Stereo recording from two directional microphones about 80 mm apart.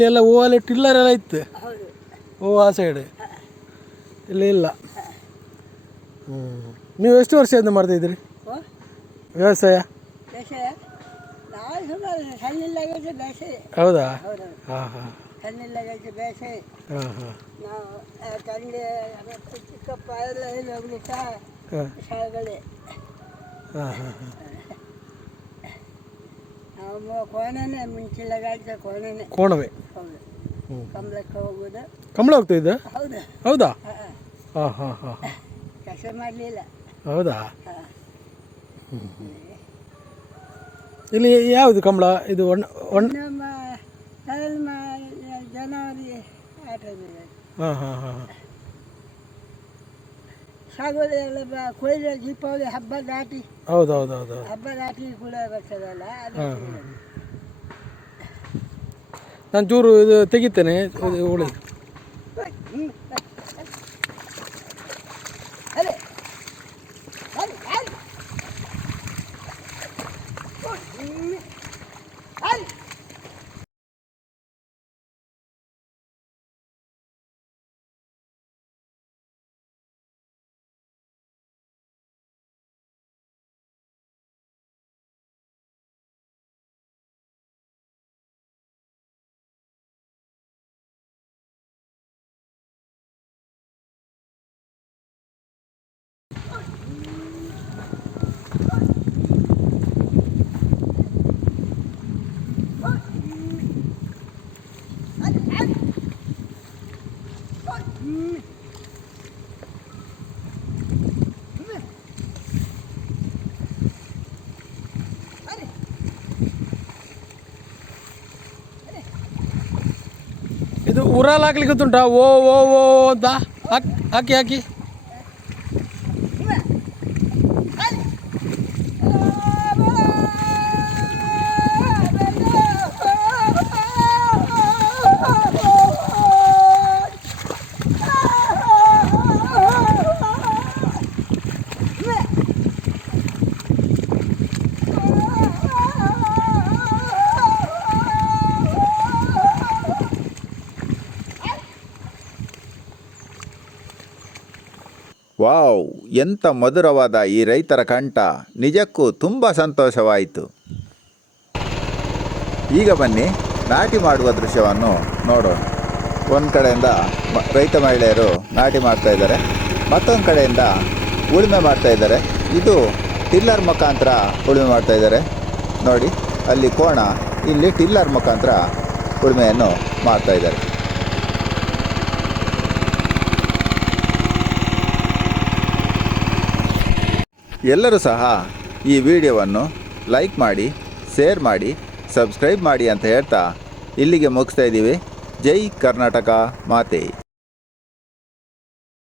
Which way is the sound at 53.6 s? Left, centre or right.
Right.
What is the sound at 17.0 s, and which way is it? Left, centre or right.
Speech, right.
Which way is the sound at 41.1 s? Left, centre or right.
Right.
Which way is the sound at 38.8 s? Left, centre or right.
Right.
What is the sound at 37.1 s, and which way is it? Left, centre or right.
Speech, right.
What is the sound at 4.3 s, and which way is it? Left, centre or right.
Speech, right.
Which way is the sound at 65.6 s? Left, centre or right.
Left.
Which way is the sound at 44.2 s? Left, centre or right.
Right.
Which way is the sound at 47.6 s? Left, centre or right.
Right.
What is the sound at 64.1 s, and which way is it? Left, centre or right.
Boat, left.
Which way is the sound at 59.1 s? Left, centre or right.
Centre.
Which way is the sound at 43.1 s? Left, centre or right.
Right.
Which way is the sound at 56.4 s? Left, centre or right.
Centre.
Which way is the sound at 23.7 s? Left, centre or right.
Right.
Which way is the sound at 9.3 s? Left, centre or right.
Right.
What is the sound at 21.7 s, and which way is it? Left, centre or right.
Speech, right.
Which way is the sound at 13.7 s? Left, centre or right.
Centre.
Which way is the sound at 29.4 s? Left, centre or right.
Right.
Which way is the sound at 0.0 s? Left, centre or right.
Right.